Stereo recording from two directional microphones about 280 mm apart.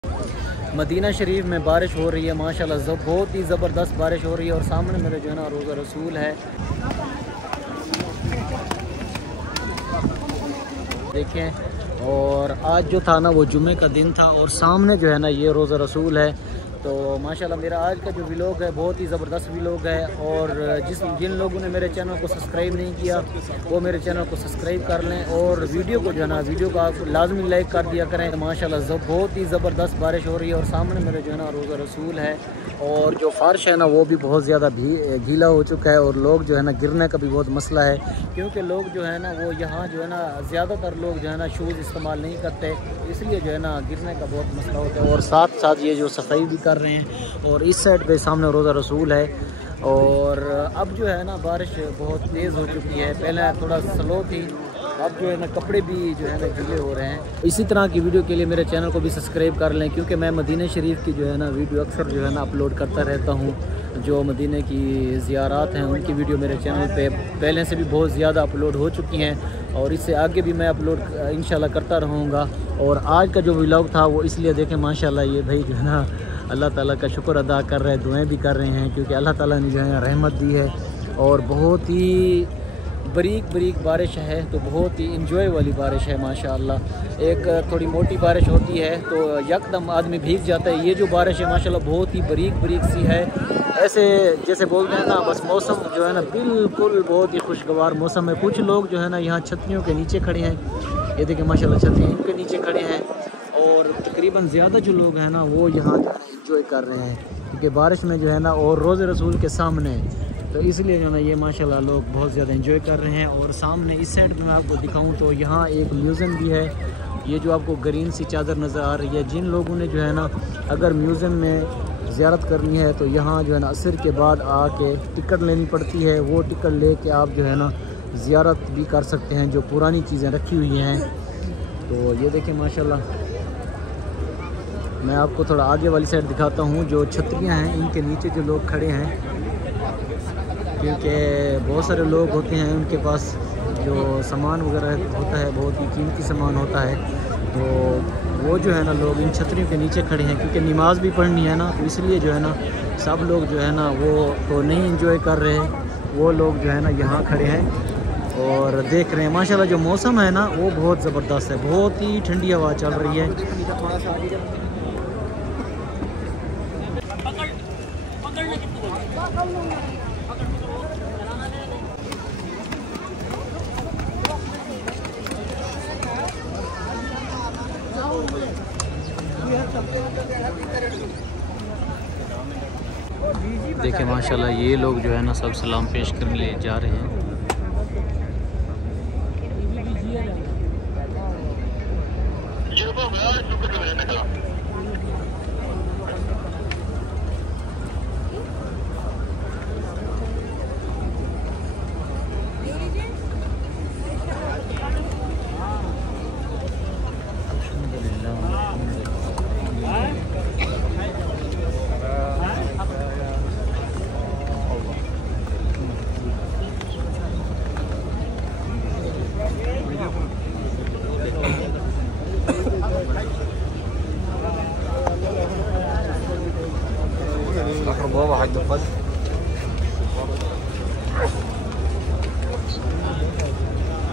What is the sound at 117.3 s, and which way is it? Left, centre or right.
Speech, centre.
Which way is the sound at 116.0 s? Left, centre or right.
Centre.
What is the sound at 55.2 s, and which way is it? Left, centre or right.
A man's voice, centre.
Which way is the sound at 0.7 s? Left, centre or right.
Centre.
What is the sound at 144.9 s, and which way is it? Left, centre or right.
Speech, centre.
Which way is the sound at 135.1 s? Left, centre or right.
Centre.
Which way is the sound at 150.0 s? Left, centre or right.
Centre.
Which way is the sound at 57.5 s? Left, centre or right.
Centre.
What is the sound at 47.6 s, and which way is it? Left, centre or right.
Speech, centre.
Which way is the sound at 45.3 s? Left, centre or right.
Centre.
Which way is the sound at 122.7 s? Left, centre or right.
Centre.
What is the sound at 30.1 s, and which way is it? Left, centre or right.
Speech, centre.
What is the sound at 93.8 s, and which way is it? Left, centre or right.
Speech, centre.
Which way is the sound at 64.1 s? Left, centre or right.
Centre.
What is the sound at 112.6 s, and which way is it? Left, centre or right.
Speech, left.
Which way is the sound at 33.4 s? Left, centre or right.
Centre.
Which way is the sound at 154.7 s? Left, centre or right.
Centre.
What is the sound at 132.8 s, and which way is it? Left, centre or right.
Speech, left.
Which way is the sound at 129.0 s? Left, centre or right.
Centre.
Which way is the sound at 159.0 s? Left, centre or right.
Centre.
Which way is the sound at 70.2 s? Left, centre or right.
Centre.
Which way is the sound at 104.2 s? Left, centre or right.
Left.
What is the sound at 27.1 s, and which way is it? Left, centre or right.
Speech, centre.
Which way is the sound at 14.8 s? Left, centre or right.
Centre.